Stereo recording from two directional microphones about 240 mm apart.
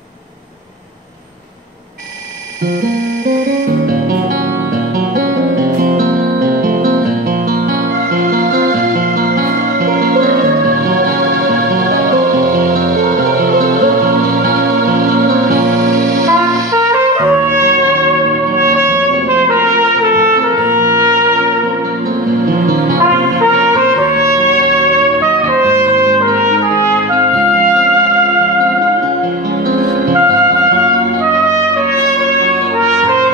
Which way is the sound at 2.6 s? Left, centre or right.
Right.